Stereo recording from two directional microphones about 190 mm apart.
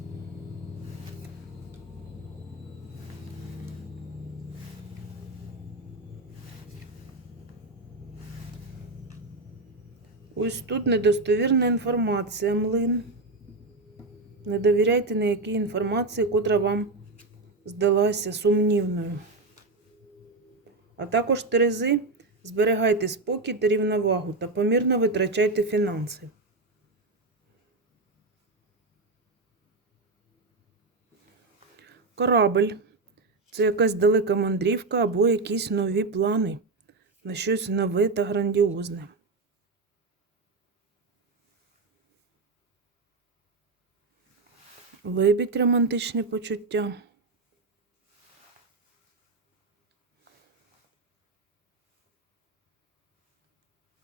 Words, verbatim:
Ось тут недостовірна інформація, млин. Не довіряйте ніякій інформації, котра вам здалася сумнівною. А також Терези, зберігайте спокій та рівновагу та помірно витрачайте фінанси. Корабль – це якась далека мандрівка або якісь нові плани на щось нове та грандіозне. Лебідь – романтичні почуття.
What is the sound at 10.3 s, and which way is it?
Speech, 65° right (ahead or behind).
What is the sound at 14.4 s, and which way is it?
Speech, 65° right (ahead or behind).